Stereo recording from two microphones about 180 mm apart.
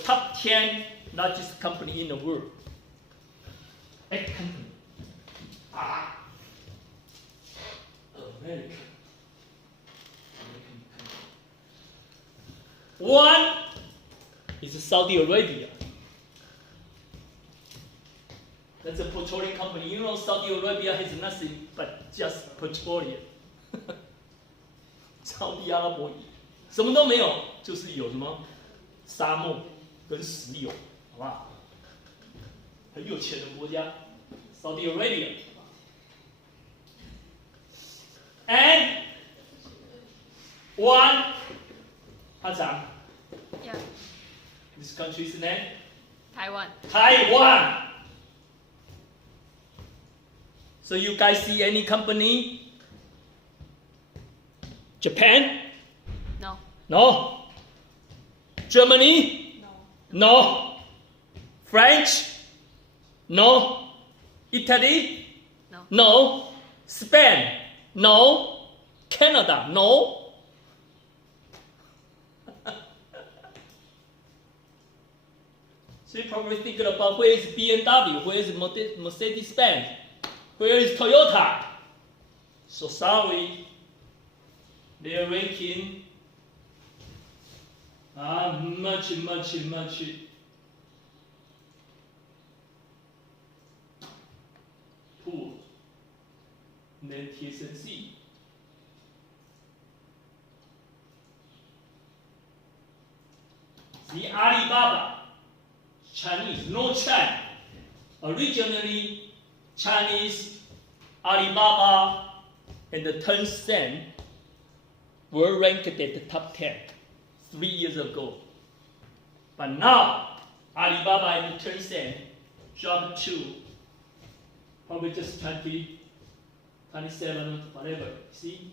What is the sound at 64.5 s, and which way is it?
Speech, 15° left (ahead or behind).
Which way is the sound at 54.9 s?
35° left (ahead or behind).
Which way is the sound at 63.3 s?
30° left (ahead or behind).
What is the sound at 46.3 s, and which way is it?
A woman's voice, 5° right (ahead or behind).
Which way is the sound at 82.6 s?
15° left (ahead or behind).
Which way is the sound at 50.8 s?
10° left (ahead or behind).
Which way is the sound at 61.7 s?
15° left (ahead or behind).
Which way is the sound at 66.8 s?
15° left (ahead or behind).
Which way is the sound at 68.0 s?
25° left (ahead or behind).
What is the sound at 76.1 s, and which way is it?
A man's voice, 20° left (ahead or behind).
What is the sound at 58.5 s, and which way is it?
A woman's voice, 25° left (ahead or behind).